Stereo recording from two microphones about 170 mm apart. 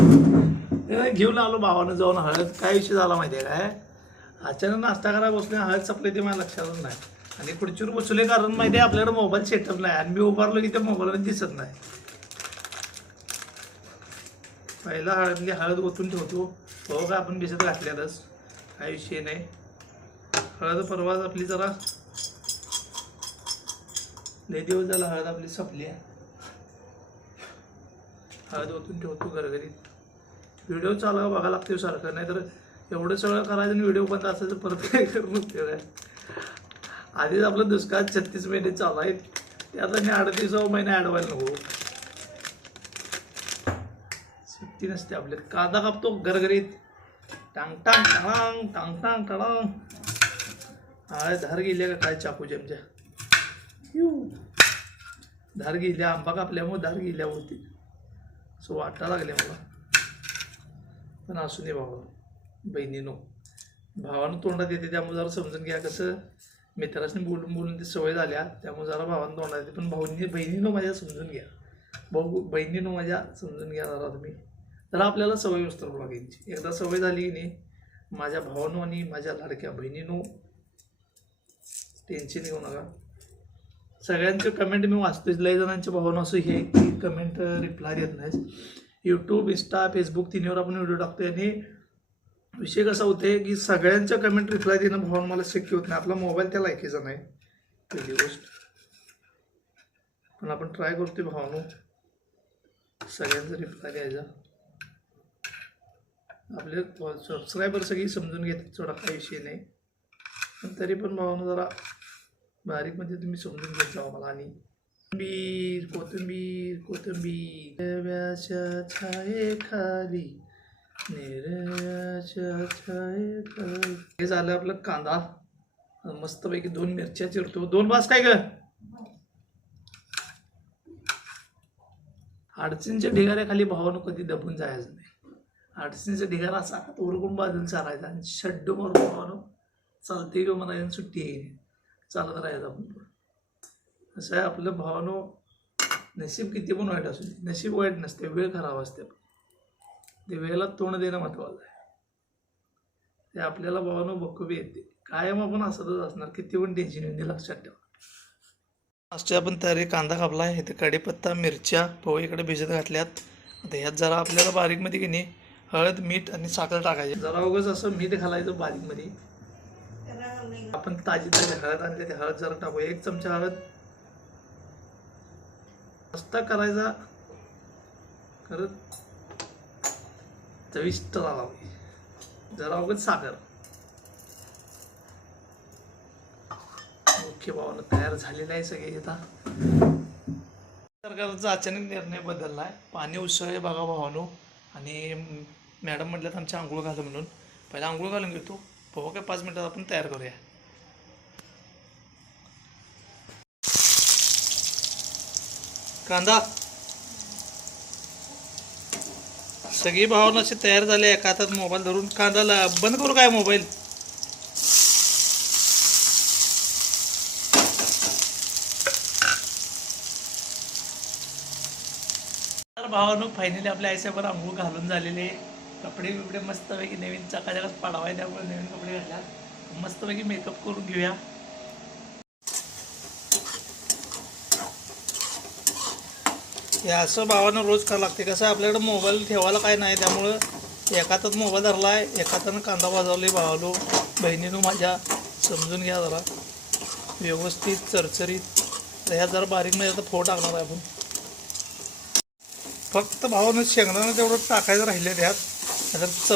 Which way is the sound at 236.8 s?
25° left (ahead or behind).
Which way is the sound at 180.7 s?
Centre (ahead or behind).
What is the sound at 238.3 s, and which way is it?
Speech, 25° left (ahead or behind).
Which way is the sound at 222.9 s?
Centre (ahead or behind).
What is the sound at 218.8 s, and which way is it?
Stir, centre (ahead or behind).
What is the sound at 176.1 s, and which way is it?
Speech, 5° left (ahead or behind).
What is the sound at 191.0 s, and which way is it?
Speech, 5° left (ahead or behind).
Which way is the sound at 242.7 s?
10° left (ahead or behind).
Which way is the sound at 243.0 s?
30° left (ahead or behind).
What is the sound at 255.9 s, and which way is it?
Speech, 15° left (ahead or behind).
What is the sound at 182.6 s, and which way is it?
A man's voice, centre (ahead or behind).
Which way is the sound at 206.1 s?
15° left (ahead or behind).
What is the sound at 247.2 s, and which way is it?
Speech, 25° left (ahead or behind).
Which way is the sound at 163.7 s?
20° left (ahead or behind).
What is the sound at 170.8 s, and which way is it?
A man's voice, centre (ahead or behind).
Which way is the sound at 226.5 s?
10° right (ahead or behind).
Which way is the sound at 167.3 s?
Centre (ahead or behind).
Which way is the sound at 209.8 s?
5° left (ahead or behind).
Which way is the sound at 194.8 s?
10° left (ahead or behind).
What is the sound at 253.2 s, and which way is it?
Speech, 20° left (ahead or behind).